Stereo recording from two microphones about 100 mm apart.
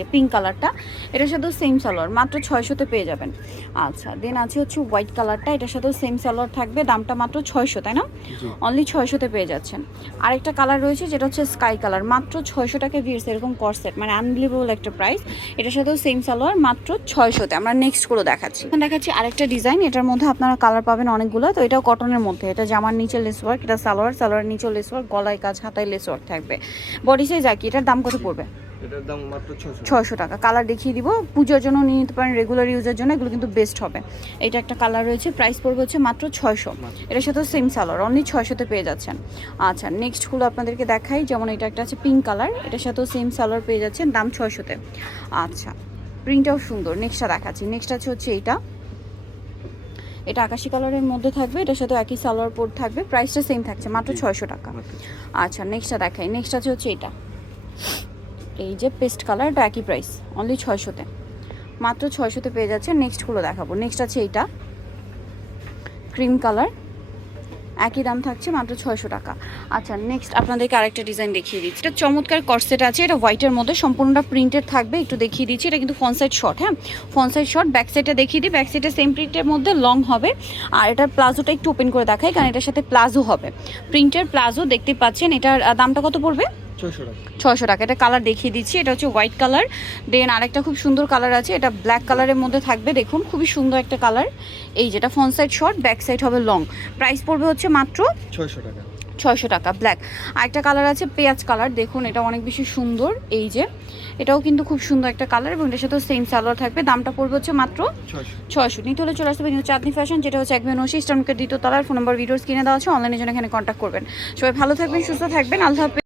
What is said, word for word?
Pink কালারটা, এটার সাথেও সেম সালোয়ার, মাত্র ছয়শোতে পেয়ে যাবেন। আচ্ছা দেন আছে হচ্ছে হোয়াইট কালারটা, এটার সাথেও সেম সালোয়ার থাকবে, দামটা মাত্র ছয়শো, তাই না? অনলি ছয়শোতে পেয়ে যাচ্ছেন। আরেকটা কালার রয়েছে যেটা হচ্ছে স্কাই কালার, মাত্র ছয়শো টাকা ভিউয়ার্স, এরকম করসেট, মানে আনবিলিভেবল একটা প্রাইস। এটার সাথেও সেম সালোয়ার, মাত্র ছয়শোতে। আমরা নেক্সট গুলো দেখাচ্ছি। এখন দেখাচ্ছি আরেকটা ডিজাইন, এটার মধ্যে আপনারা কালার পাবেন অনেকগুলো। তো এটাও কটনের মধ্যে, এটা জামার নিচে লেস ওয়ার্ক, এটা সালোয়ার, সালোয়ার নিচে লেস ওয়ার্ক, গলায় কাজ, হাতায় লেস ওয়ার্ক থাকবে, বডি সাইজ একই। এটার দাম কত পড়বে? এটার দাম মাত্র ছয়শো টাকা। কালার দেখিয়ে দিব, পূজার জন্য নিয়ে নিতে পারেন, রেগুলার ইউজের জন্য এগুলো কিন্তু বেস্ট হবে। এটা একটা কালার রয়েছে, প্রাইস পড়বে হচ্ছে মাত্র ছয়শো। এটার সাথে সেম সালোয়ার, অনলি ছয়শোতে পেয়ে যাচ্ছেন। আচ্ছা নেক্সটগুলো আপনাদেরকে দেখাই, যেমন এটা একটা আছে পিঙ্ক কালার, এটার সাথেও সেম সালোয়ার পেয়ে যাচ্ছেন, দাম ছয়শোতে। আচ্ছা প্রিন্টটাও সুন্দর। নেক্সটটা দেখাচ্ছি, নেক্সট আছে হচ্ছে এইটা, এটা আকাশি কালারের মধ্যে থাকবে, এটার সাথে একই সালোয়ার পোর্ট থাকবে, প্রাইসটা সেম থাকছে, মাত্র ছয়শো টাকা। আচ্ছা নেক্সটটা দেখাই, নেক্সট আছে হচ্ছে এটা, এই যে পেস্ট কালার, এটা একই প্রাইস, অনলি ছয়শোতে, মাত্র ছয়শোতে পেয়ে যাচ্ছে। নেক্সটগুলো দেখাবো। নেক্সট আছে এইটা ক্রিম কালার, একই দাম থাকছে, মাত্র ছয়শো টাকা। আচ্ছা নেক্সট আপনাদেরকে আরেকটা ডিজাইন দেখিয়ে দিচ্ছি, এটা চমৎকার কর্সেট আছে, এটা হোয়াইটের মধ্যে সম্পূর্ণটা প্রিন্টেড থাকবে, একটু দেখিয়ে দিচ্ছি। এটা কিন্তু ফ্রন্ট সাইড শর্ট, হ্যাঁ ফ্রন্ট সাইড শর্ট, ব্যাক সাইডটা দেখিয়ে দিই, ব্যাক সাইডে সেম প্রিন্টের মধ্যে লং হবে। আর এটার প্লাজোটা একটু ওপেন করে দেখাই, কারণ এটার সাথে প্লাজো হবে, প্রিন্টের প্লাজো দেখতে পাচ্ছেন। এটার দামটা কত পড়বে? ছয়শো টাকা। এটা কালার দেখিয়ে দিচ্ছি, এটা হচ্ছে হোয়াইট কালার, দেন আরেকটা খুব সুন্দর কালার আছে, এটা ব্ল্যাক কালারের মধ্যে থাকবে, দেখুন খুবই সুন্দর একটা কালার। এই যেটা front side short, back side হবে লং, প্রাইস পড়বে হচ্ছে মাত্র ছয়শো টাকা। ছয়শো টাকা ব্ল্যাক। আরেকটা কালার আছে পেঁয়াজ কালার, দেখুন এটা অনেক বেশি সুন্দর, এই যে এটাও কিন্তু খুব সুন্দর একটা কালার, এবং এটার সাথে সেম সালোয়ার থাকবে, দামটা পড়বে হচ্ছে মাত্র ছয়শো। নিতে হলে চলে আসতে পারেন চাঁদনি ফ্যাশন, যেটা হচ্ছে একবার নশি ইস্টার্নকের দ্বিতীয় তলার, ফোন নাম্বার ভিডিওস কিনে দেওয়া আছে, অনলাইনে জন্য এখানে কন্ট্যাক্ট করবেন। সবাই ভালো থাকবেন, সুস্থ থাকবেন, আল্লাহ হাফেজ।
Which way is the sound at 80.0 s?
70° left (ahead or behind).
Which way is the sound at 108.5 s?
90° left.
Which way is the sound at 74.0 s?
40° left (ahead or behind).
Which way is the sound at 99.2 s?
50° left (ahead or behind).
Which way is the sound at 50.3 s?
65° left (ahead or behind).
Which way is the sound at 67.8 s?
45° left (ahead or behind).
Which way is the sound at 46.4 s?
30° left (ahead or behind).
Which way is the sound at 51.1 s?
70° left (ahead or behind).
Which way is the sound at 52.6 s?
35° left (ahead or behind).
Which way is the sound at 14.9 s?
65° left (ahead or behind).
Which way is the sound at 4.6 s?
90° left.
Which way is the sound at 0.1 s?
70° left (ahead or behind).